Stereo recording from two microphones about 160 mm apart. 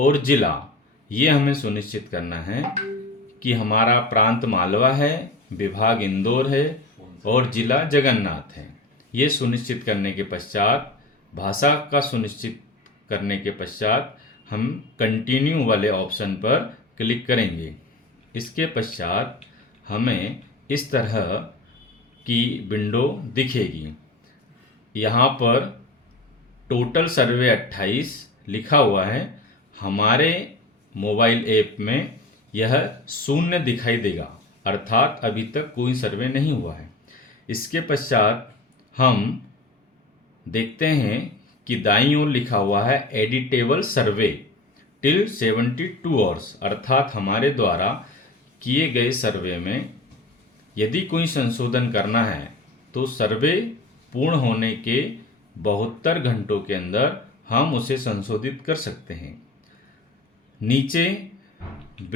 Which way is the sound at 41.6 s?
60° left (ahead or behind).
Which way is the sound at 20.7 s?
65° left (ahead or behind).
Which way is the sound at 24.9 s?
65° left (ahead or behind).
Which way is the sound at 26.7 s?
60° left (ahead or behind).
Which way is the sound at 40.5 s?
60° left (ahead or behind).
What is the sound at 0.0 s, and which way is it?
A man's voice, 60° left (ahead or behind).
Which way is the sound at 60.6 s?
60° left (ahead or behind).